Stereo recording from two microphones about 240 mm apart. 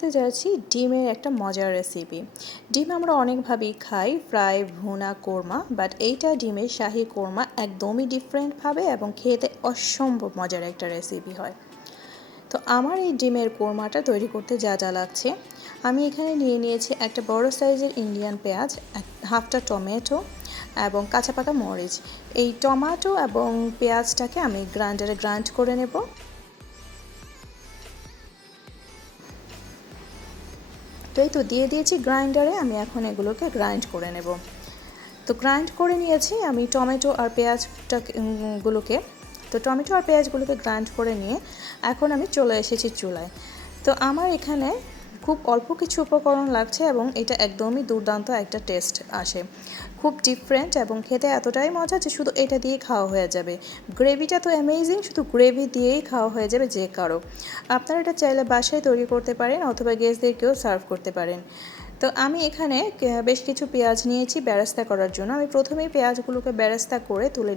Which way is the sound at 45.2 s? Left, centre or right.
Centre.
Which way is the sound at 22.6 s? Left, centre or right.
Centre.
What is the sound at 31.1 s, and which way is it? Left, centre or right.
Speech, centre.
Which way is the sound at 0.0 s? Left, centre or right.
Centre.